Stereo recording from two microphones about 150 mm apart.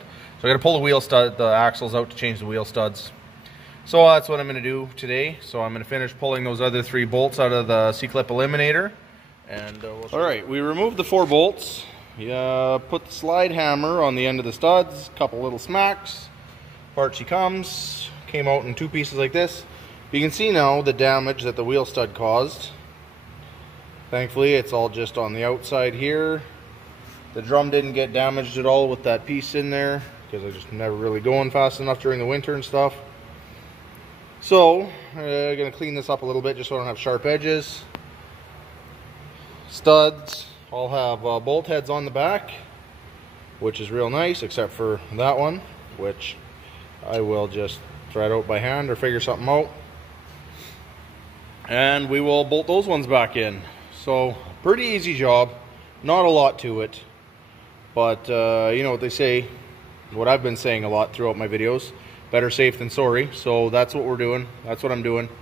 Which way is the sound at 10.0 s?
5° right (ahead or behind).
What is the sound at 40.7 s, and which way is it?
Speech, 40° right (ahead or behind).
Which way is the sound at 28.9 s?
50° right (ahead or behind).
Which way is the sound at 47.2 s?
5° right (ahead or behind).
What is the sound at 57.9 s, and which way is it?
Speech, 5° left (ahead or behind).